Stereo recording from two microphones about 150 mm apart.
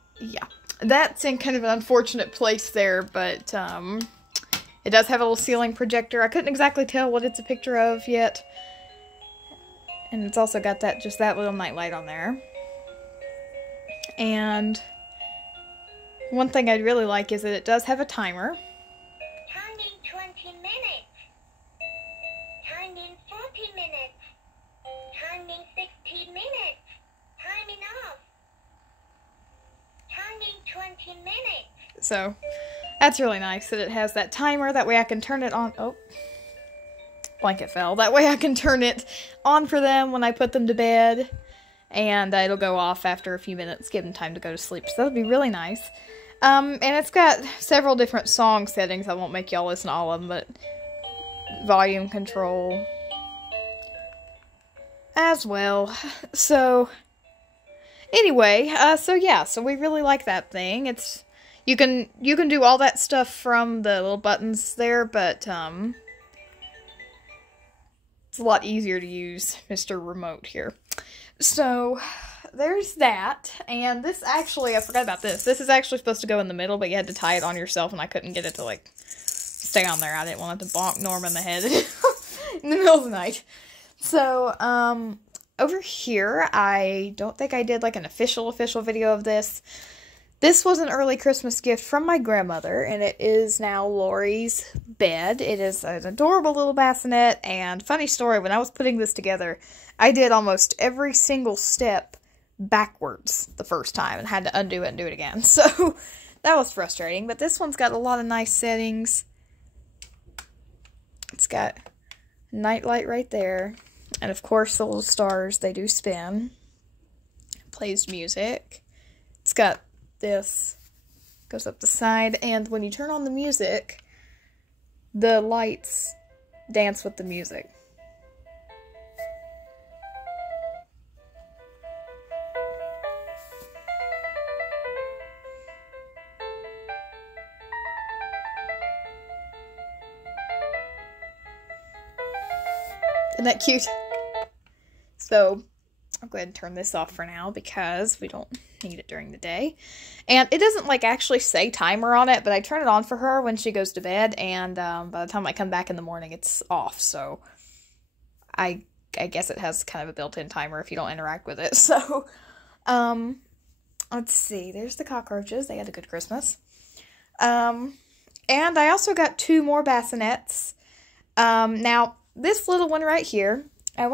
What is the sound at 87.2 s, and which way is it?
Speech, 5° right (ahead or behind).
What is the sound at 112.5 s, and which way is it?
Speech, 10° right (ahead or behind).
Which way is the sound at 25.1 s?
20° right (ahead or behind).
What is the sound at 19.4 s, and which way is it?
Doorbell, 20° right (ahead or behind).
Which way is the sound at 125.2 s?
10° right (ahead or behind).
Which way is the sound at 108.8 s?
Centre (ahead or behind).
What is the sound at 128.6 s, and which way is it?
Music, 15° right (ahead or behind).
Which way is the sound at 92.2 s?
15° right (ahead or behind).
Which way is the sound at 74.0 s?
25° left (ahead or behind).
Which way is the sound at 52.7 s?
40° right (ahead or behind).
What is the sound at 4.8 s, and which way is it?
A woman's voice, 5° left (ahead or behind).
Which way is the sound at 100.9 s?
10° right (ahead or behind).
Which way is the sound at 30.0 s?
20° right (ahead or behind).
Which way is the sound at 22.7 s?
20° right (ahead or behind).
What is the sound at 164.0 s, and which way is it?
A woman's voice, 10° left (ahead or behind).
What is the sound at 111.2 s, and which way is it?
Clicking, 5° left (ahead or behind).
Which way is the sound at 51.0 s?
30° right (ahead or behind).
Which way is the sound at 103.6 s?
20° right (ahead or behind).